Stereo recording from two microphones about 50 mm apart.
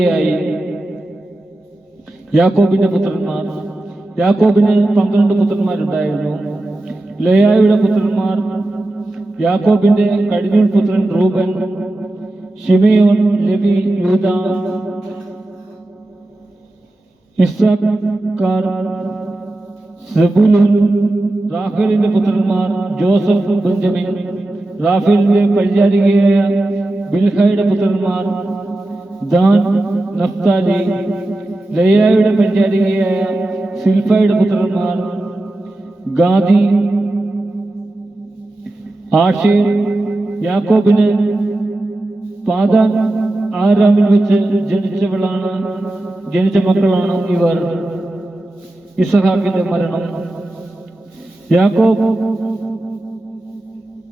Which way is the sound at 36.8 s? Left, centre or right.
Centre.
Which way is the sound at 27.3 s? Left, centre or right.
Centre.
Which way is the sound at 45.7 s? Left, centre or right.
Centre.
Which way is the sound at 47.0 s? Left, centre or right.
Centre.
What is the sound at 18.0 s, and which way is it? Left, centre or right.
Music, centre.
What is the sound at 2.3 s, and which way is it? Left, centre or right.
A man's voice, centre.